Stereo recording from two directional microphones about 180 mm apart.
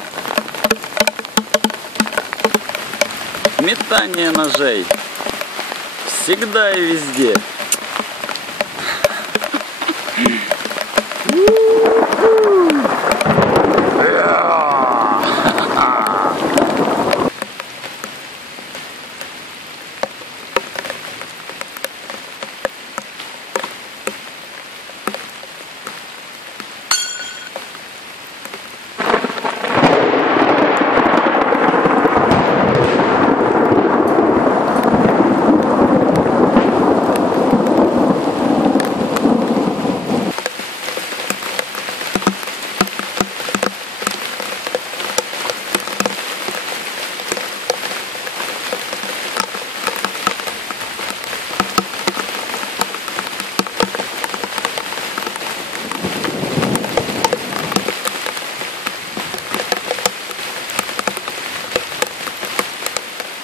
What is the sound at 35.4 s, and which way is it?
Thunder, centre (ahead or behind).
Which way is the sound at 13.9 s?
25° right (ahead or behind).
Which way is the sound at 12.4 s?
10° right (ahead or behind).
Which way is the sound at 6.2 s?
20° right (ahead or behind).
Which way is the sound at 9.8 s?
40° right (ahead or behind).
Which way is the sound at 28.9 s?
10° right (ahead or behind).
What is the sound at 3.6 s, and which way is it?
Chop, 15° right (ahead or behind).